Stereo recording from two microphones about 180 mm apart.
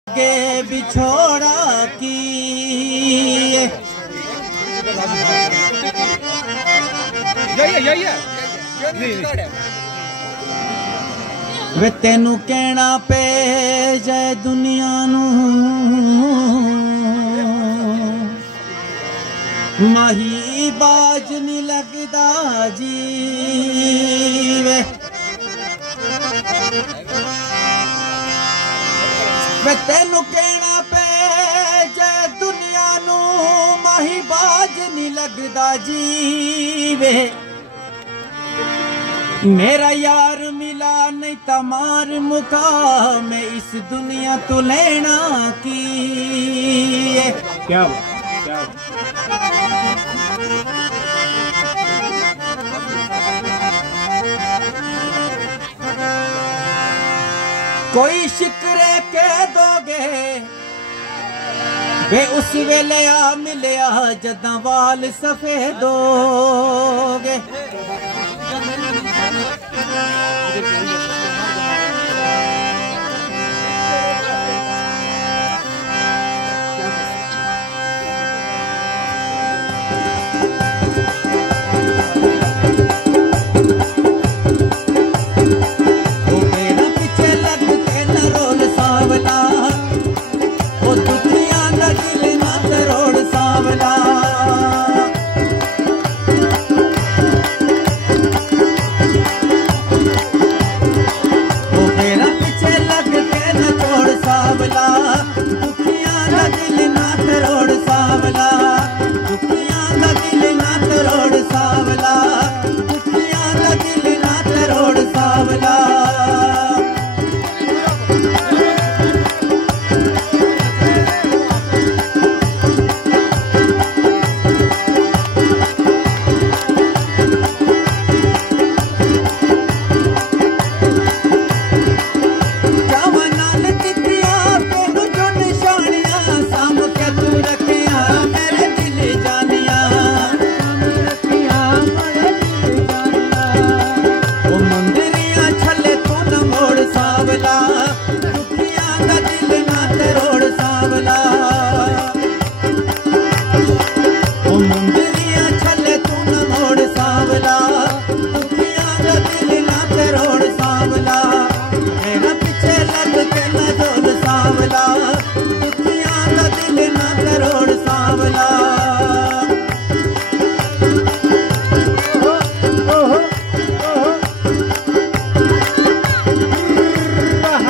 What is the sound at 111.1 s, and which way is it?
Music, 50° right (ahead or behind).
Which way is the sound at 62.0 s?
50° right (ahead or behind).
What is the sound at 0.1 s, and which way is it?
Music, 50° right (ahead or behind).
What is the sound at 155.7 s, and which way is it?
Music, 45° right (ahead or behind).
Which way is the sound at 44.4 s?
50° right (ahead or behind).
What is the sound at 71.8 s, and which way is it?
Music, 50° right (ahead or behind).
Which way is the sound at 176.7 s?
45° right (ahead or behind).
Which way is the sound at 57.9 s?
50° right (ahead or behind).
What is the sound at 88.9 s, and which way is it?
Music, 50° right (ahead or behind).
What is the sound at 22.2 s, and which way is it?
Music, 45° right (ahead or behind).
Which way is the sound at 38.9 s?
35° right (ahead or behind).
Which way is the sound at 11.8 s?
45° right (ahead or behind).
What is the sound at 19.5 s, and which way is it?
Music, 45° right (ahead or behind).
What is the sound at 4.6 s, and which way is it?
Accordion, 45° right (ahead or behind).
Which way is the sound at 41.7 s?
45° right (ahead or behind).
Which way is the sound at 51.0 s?
45° right (ahead or behind).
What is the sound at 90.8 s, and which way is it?
Music, 50° right (ahead or behind).